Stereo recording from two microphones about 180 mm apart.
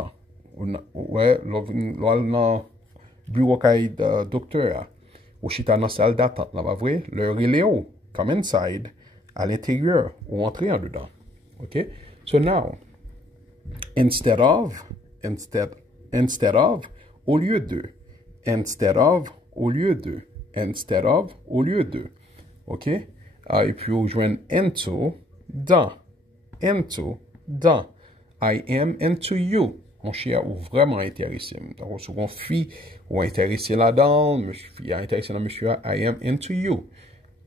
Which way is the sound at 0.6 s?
30° right (ahead or behind).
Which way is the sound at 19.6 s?
30° right (ahead or behind).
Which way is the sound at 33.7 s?
35° right (ahead or behind).